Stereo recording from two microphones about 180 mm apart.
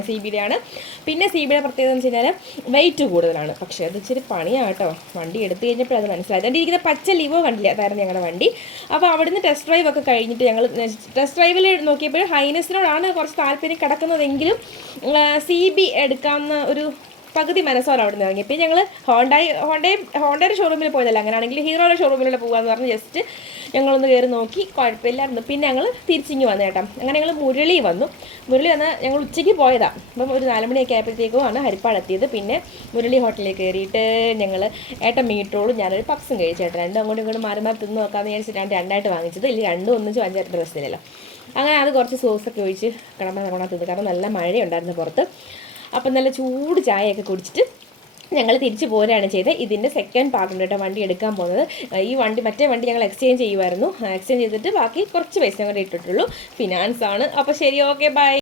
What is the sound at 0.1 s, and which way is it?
A woman's voice, 35° left (ahead or behind).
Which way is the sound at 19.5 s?
35° left (ahead or behind).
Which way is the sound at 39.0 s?
40° left (ahead or behind).